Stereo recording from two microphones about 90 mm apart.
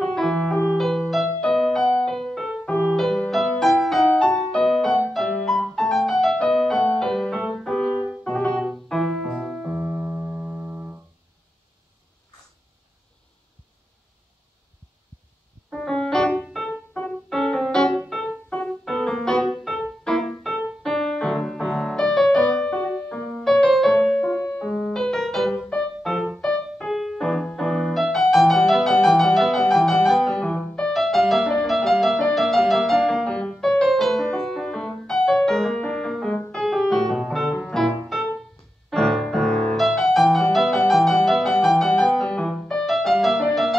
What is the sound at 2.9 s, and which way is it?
Music, 5° left (ahead or behind).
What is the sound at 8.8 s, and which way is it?
Keyboard, 5° left (ahead or behind).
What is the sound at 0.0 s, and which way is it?
Music, 5° left (ahead or behind).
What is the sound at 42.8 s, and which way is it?
Music, centre (ahead or behind).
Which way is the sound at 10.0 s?
20° right (ahead or behind).